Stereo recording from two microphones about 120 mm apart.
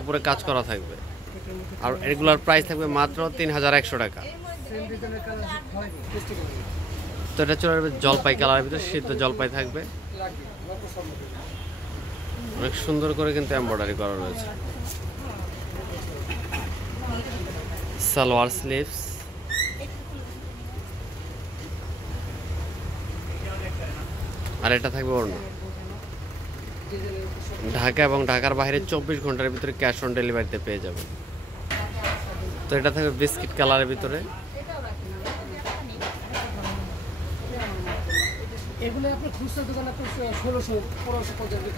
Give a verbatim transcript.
উপরে কাজ করা থাকবে আর রেগুলার প্রাইস থাকবে মাত্র তিন হাজার একশো টাকা। তো এটা চলে আসবে জলপাই কালারের ভিতরে, সিদ্ধ জলপাই থাকবে, অনেক সুন্দর করে কিন্তু এমব্রয়ডারি করা রয়েছে। সালোয়ার স্লিভস, আর এটা থাকবে ওড়না। ঢাকা এবং ঢাকার বাইরে চব্বিশ ঘন্টার ভিতরে ক্যাশ অন ডেলিভারিতে পেয়ে যাবেন। তো এটা থাকবে বিস্কিট কালারের ভিতরে,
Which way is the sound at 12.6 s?
10° right (ahead or behind).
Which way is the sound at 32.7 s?
20° right (ahead or behind).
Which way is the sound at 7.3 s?
15° right (ahead or behind).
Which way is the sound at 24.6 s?
10° right (ahead or behind).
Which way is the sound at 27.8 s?
10° right (ahead or behind).